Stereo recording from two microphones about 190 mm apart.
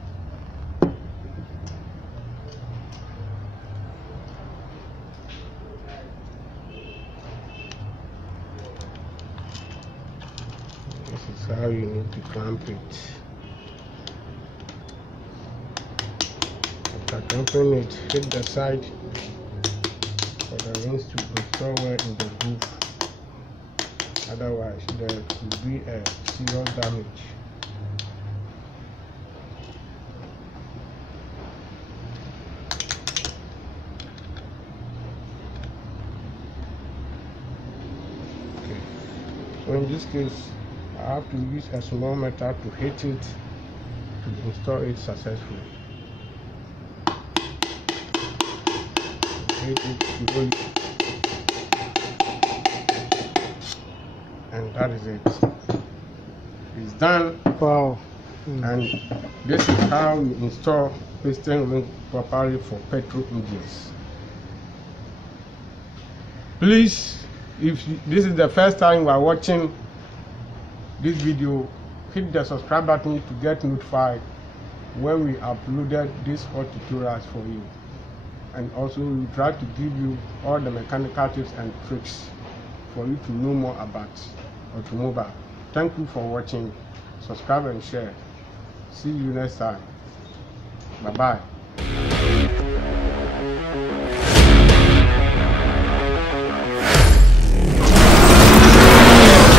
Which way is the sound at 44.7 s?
10° left (ahead or behind).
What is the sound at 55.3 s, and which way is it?
Speech, 15° left (ahead or behind).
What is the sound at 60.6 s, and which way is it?
A man's voice, 5° left (ahead or behind).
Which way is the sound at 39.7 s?
5° left (ahead or behind).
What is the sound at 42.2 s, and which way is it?
Speech, 10° right (ahead or behind).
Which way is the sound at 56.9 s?
5° left (ahead or behind).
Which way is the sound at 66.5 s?
5° right (ahead or behind).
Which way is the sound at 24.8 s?
5° right (ahead or behind).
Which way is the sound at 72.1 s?
Centre (ahead or behind).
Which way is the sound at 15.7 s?
Centre (ahead or behind).